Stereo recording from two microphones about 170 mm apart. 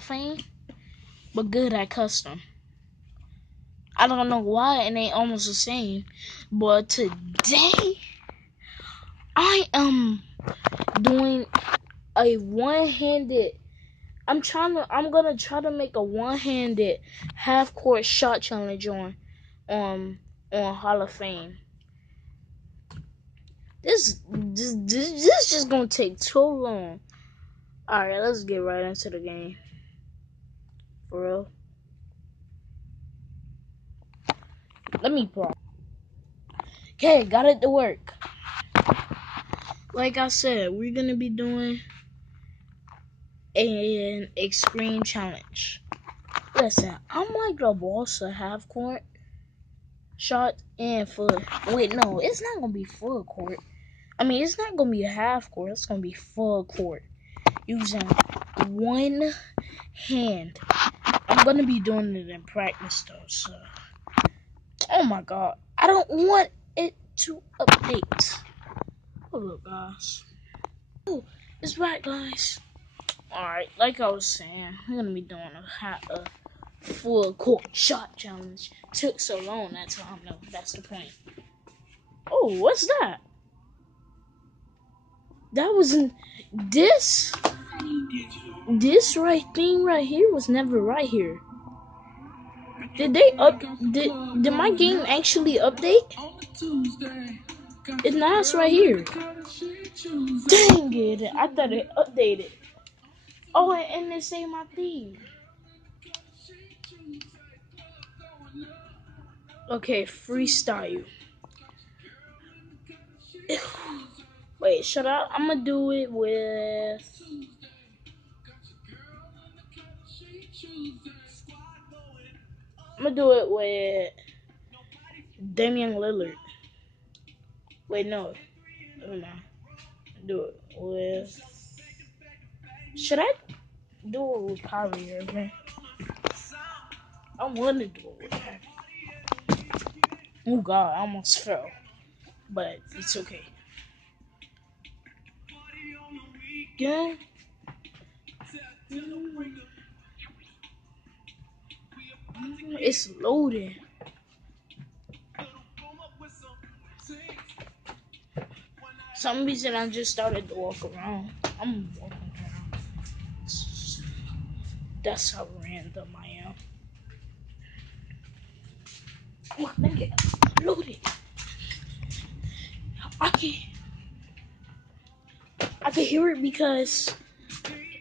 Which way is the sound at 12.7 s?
20° left (ahead or behind).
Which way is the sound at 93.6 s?
15° right (ahead or behind).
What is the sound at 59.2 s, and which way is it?
Speech, 10° left (ahead or behind).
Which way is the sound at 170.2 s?
30° left (ahead or behind).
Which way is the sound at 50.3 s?
Centre (ahead or behind).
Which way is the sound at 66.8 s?
10° right (ahead or behind).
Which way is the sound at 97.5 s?
15° right (ahead or behind).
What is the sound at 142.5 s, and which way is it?
A woman's voice, centre (ahead or behind).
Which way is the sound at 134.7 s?
20° left (ahead or behind).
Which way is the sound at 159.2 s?
5° right (ahead or behind).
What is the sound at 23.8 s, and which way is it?
A woman's voice, 10° left (ahead or behind).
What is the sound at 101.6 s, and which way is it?
A woman's voice, 5° left (ahead or behind).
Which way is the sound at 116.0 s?
10° left (ahead or behind).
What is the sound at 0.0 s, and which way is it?
A child's voice, 5° left (ahead or behind).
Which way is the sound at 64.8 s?
20° right (ahead or behind).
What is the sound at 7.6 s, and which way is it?
A woman's voice, 25° left (ahead or behind).